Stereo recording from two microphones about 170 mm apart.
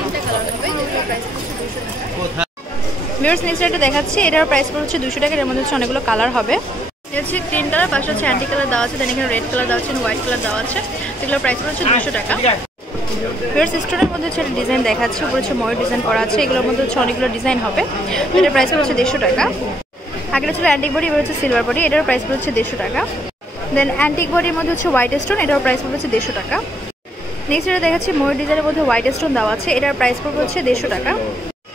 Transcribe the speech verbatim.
Viewers next এটা দেখাচ্ছি, এটার প্রাইস পড়ছে দুশো টাকা। এর মধ্যে হচ্ছে অনেকগুলো কালার হবে। এটা হচ্ছে ক্রিম কালার, পাশে হচ্ছে অ্যান্টি কালার দেওয়া আছে, দেন এখানে রেড কালার দেওয়া আছে, হোয়াইট কালার দেওয়া আছে। এগুলোর প্রাইস পড়ছে দুশো টাকা। ভিউয়ার্স স্টোরের মধ্যে হচ্ছে ডিজাইন দেখাচ্ছে, উপরে হচ্ছে ময়ূর ডিজাইন করা আছে। এগুলোর মধ্যে হচ্ছে অনেকগুলো ডিজাইন হবে। এটার প্রাইস পড়ছে দেড়শো টাকা। আগেটা ছিল অ্যান্টিক বডি, এবার হচ্ছে সিলভার বডি। এটার প্রাইস পড়ছে দেড়শো টাকা। দেন অ্যান্টিক বডির মধ্যে হচ্ছে হোয়াইট স্টোন, এটার প্রাইস পড়ছে দেড়শো টাকা। নেক্সট এটা দেখাচ্ছি ময়ূর ডিজাইনের মধ্যে হোয়াইট স্টোন দেওয়া আছে, এটার প্রাইস পড়ছে দেড়শো টাকা।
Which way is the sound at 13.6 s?
5° left (ahead or behind).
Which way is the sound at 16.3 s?
5° left (ahead or behind).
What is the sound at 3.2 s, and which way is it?
A woman's voice, 10° left (ahead or behind).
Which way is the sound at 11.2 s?
10° left (ahead or behind).